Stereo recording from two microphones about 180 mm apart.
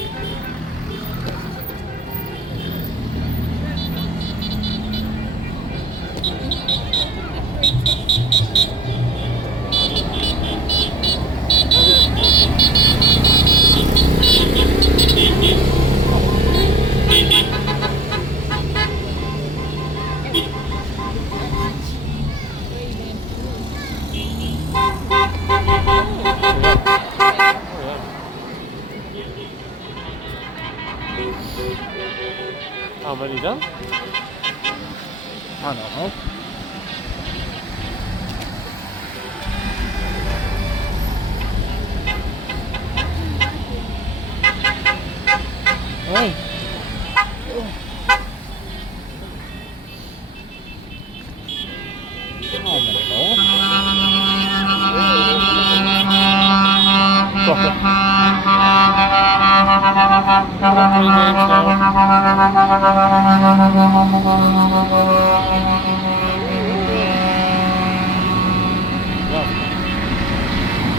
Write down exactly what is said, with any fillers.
How many done? I don't know. Hey. How many more? Proper. Wow.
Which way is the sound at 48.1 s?
Centre (ahead or behind).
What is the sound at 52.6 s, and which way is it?
Buzzer, 35° left (ahead or behind).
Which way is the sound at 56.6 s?
40° left (ahead or behind).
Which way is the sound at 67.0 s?
45° right (ahead or behind).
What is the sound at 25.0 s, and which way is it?
Vehicle, 30° left (ahead or behind).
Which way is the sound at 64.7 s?
35° right (ahead or behind).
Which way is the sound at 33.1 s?
25° right (ahead or behind).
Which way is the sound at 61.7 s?
20° left (ahead or behind).